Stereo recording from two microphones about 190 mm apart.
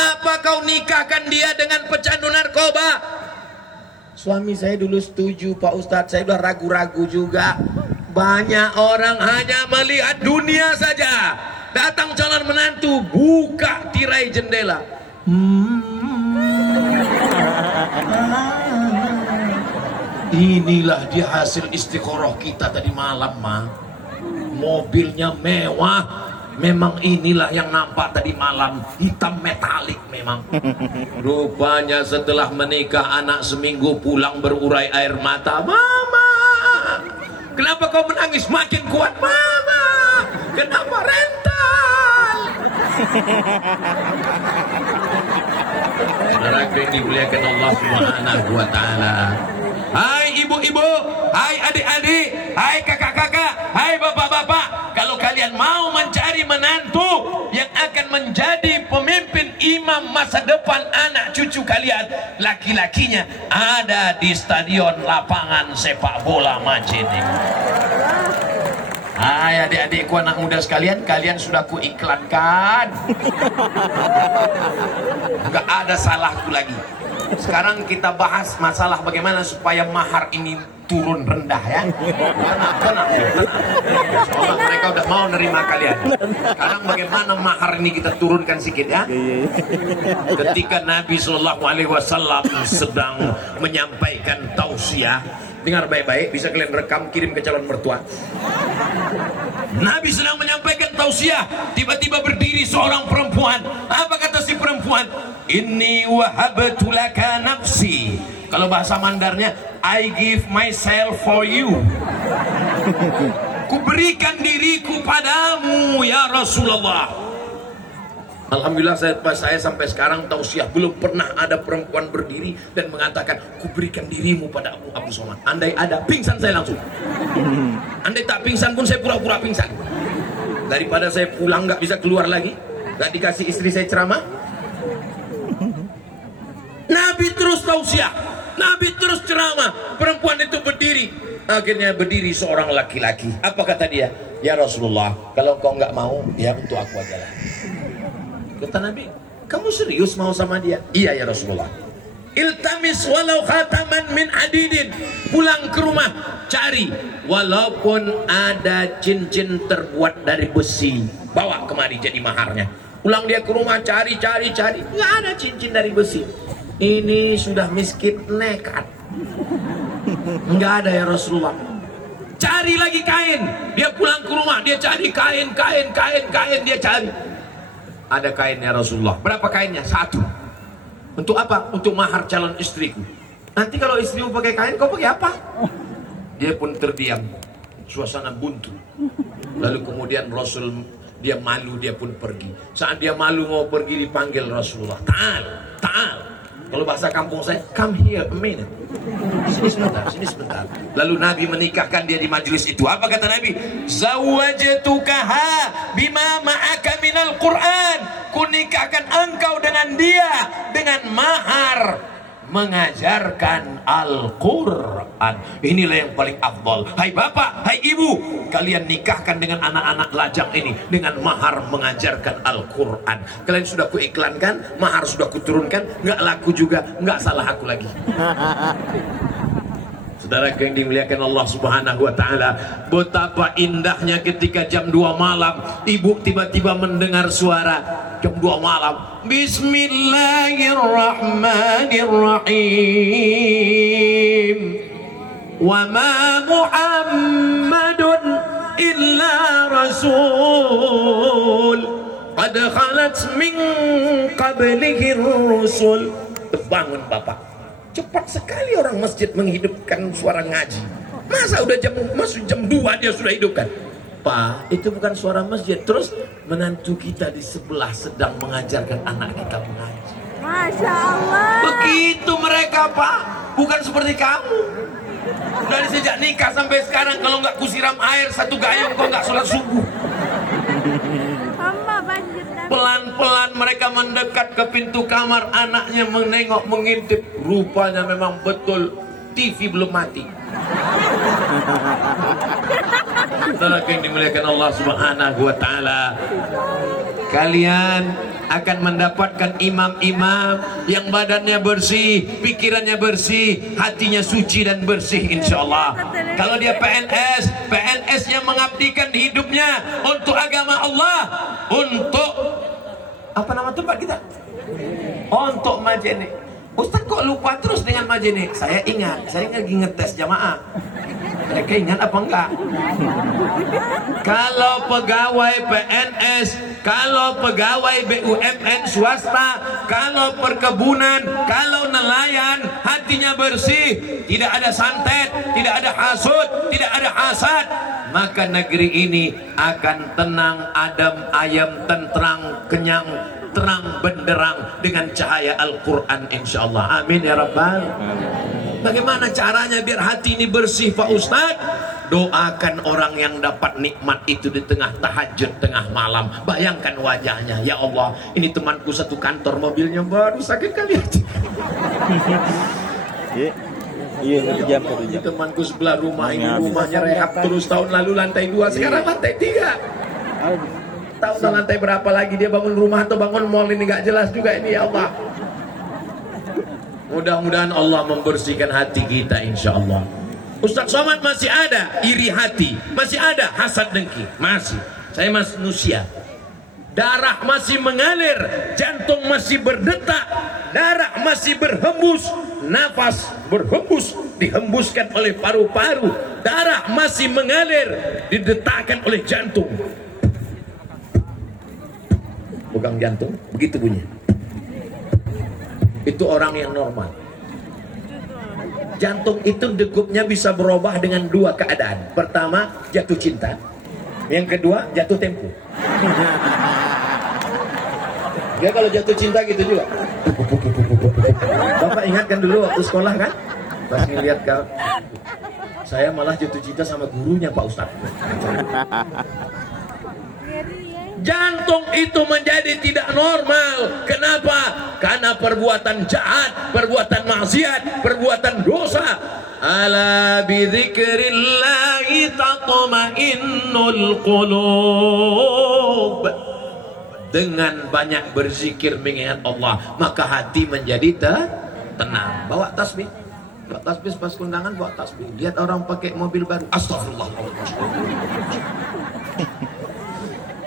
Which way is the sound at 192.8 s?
10° left (ahead or behind).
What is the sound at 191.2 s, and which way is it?
A man's voice, 10° right (ahead or behind).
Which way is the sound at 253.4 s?
5° right (ahead or behind).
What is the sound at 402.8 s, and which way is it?
A man's voice, 10° left (ahead or behind).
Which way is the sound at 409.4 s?
10° left (ahead or behind).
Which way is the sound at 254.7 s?
15° left (ahead or behind).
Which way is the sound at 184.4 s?
15° left (ahead or behind).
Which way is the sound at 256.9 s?
10° right (ahead or behind).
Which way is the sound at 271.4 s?
5° right (ahead or behind).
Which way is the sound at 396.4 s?
10° right (ahead or behind).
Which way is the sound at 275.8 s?
10° right (ahead or behind).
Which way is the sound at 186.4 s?
10° left (ahead or behind).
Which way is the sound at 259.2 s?
10° right (ahead or behind).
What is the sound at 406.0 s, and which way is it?
A man's voice, 10° left (ahead or behind).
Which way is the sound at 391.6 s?
10° left (ahead or behind).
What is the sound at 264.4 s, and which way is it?
Speech, 10° right (ahead or behind).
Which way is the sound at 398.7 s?
10° left (ahead or behind).